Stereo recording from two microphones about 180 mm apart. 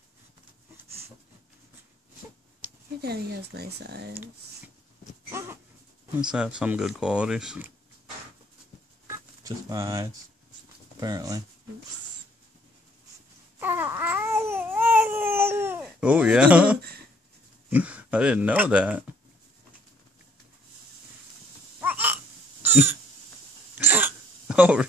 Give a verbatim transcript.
Your daddy has nice eyes. Must have some good qualities. Just my eyes, apparently. Oops. Oh, yeah? I didn't know that. Oh,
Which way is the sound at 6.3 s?
5° right (ahead or behind).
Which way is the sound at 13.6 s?
10° right (ahead or behind).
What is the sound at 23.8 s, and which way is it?
Throat clearing, 10° right (ahead or behind).